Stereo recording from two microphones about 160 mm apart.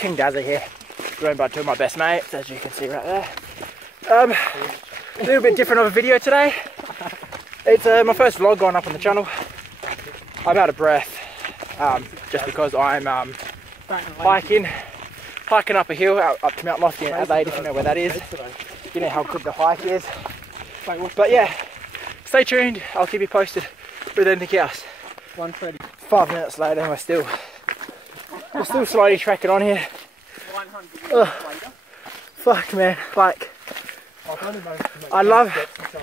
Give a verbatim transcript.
King Dazzy here, joined by two of my best mates, as you can see right there. Um, a little bit different of a video today. It's uh, my first vlog going up on the channel. I'm out of breath, um, just because I'm um, hiking, hiking up a hill out, up to Mount Lofty in Adelaide, if you know where that is. You know how good the hike is. But yeah, stay tuned, I'll keep you posted with anything else. Five minutes later, we're still, we're still slowly trekking on here. Oh, fuck man, like, I love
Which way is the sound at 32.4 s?
15° left (ahead or behind).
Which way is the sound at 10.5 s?
5° left (ahead or behind).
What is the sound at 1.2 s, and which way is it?
Speech, centre (ahead or behind).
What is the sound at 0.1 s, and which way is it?
Speech, 15° left (ahead or behind).